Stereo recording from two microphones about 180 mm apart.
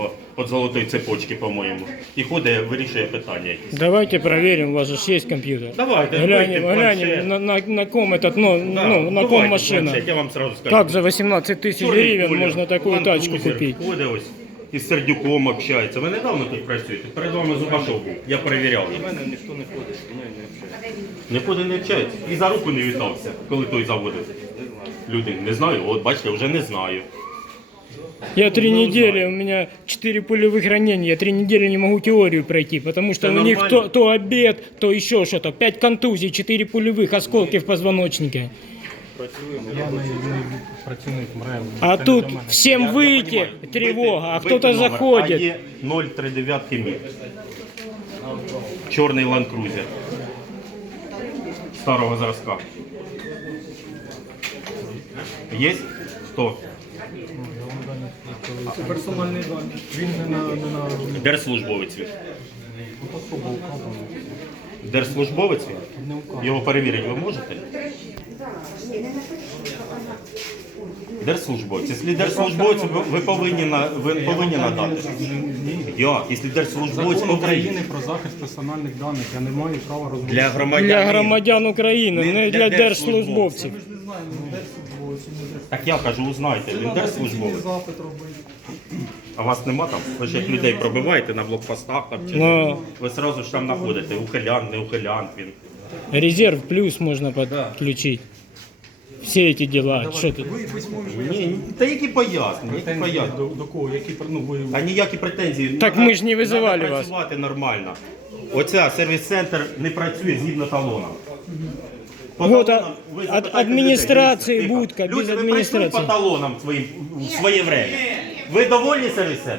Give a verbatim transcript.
От золотої цепочки, по-моєму. І ходить, вирішує питання якісь. Давайте проверим, у вас же є комп'ютер. Давайте, глянем, глянем на, на, на ком этот, ну, да, ну, на ком машина. Я вам сразу скажу. Как за восемнадцать тысяч гривен можна таку тачку купити? Ходить ось, із Сердюком общається. Ви недавно тут працюєте? Перед вами Зубашов був, я перевіряв. У мене ніхто не ходить, не общається. Не ходить, не общається? І за руку не вітався, коли той заводив? Люди, не знаю, от бачите, вже не знаю. Я три недели, у меня четыре пулевых ранения, я три недели не могу теорию пройти, потому что это у нормально? Них то, то обед, то еще что-то. Пять контузий, четыре пулевых, осколки в позвоночнике. А тут всем выйти, тревога, а кто-то заходит. ноль три дев'ять мі. Чорний ланд-крузер. Старого зразка. Есть? Хто? Це персональний дані. Він не на... Не на... Держслужбовець він. Держслужбовець він? Його перевірити ви можете? Держслужбовець. Якщо держслужбовець, ви повинні, на, ви повинні надати. Як? Якщо держслужбовець Закон України про захист персональних даних, я не маю права розмовляти. Для громадян, для громадян України, не, не для, для держслужбовців. Так я кажу, узнайте, він держслужбовець. А вас нема там? Ви ж як людей пробиваєте на блокпостах, там, чи no. Ви одразу ж там знаходите, ухилян, не ухилян він. Резерв плюс можна підключити. Всі ці діла. Давай, що тут? Ні, та які пояснення, які пояснення. До, до кого? Які, ну, ви... А ніякі претензії. Так ми ж не визивали вас. Треба працювати нормально. Оця сервіс-центр не працює згідно талона. Вот от администрации людей, будка, без администрации. Люди, вы пришли по талонам своим в свое время. Вы довольны сервисом?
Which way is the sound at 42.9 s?
30° left (ahead or behind).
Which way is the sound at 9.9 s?
90° left.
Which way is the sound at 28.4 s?
45° left (ahead or behind).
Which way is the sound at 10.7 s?
40° left (ahead or behind).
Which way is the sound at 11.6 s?
35° left (ahead or behind).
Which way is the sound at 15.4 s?
55° left (ahead or behind).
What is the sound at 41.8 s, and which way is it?
A man's voice, 40° left (ahead or behind).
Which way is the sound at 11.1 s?
20° left (ahead or behind).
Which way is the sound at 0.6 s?
20° left (ahead or behind).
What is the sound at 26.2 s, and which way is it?
A man's voice, 50° left (ahead or behind).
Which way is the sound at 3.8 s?
40° left (ahead or behind).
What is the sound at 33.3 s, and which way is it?
A man's voice, 35° left (ahead or behind).